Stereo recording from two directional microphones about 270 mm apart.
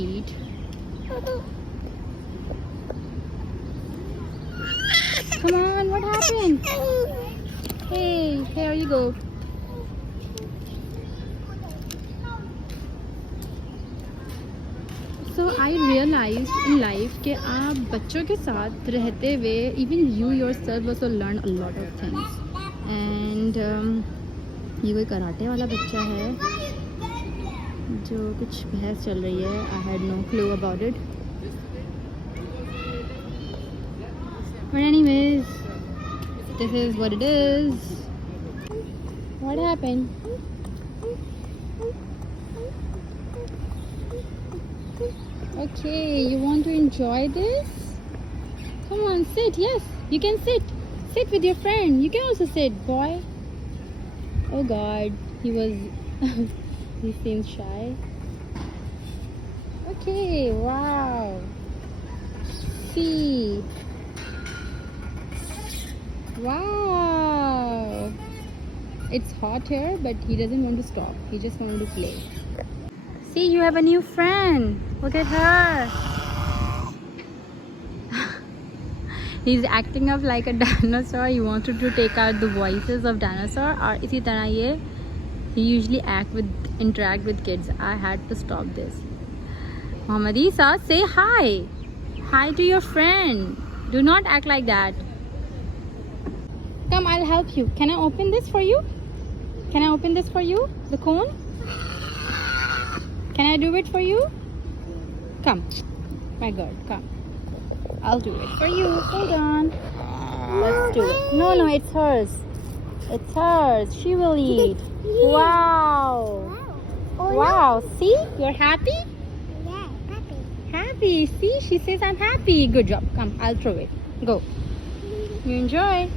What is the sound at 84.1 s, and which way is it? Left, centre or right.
Speech, centre.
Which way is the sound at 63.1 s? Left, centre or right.
Centre.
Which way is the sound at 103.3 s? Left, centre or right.
Centre.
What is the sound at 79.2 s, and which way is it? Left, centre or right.
Speech, centre.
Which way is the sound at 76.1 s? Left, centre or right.
Centre.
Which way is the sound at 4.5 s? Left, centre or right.
Centre.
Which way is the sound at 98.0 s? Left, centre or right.
Centre.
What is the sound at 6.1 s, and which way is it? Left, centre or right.
Children playing, centre.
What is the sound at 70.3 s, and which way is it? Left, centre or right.
Speech, centre.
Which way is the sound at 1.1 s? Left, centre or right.
Centre.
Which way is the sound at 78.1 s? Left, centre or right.
Centre.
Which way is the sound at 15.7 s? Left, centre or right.
Centre.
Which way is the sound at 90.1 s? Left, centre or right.
Centre.